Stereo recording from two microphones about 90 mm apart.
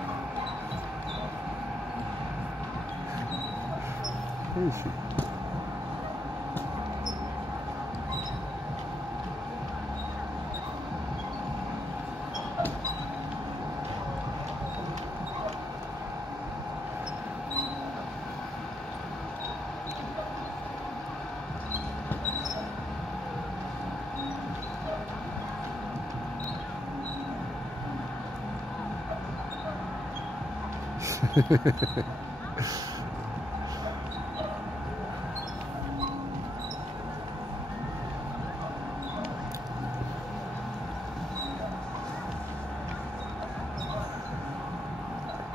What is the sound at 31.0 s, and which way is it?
Speech, 35° right (ahead or behind).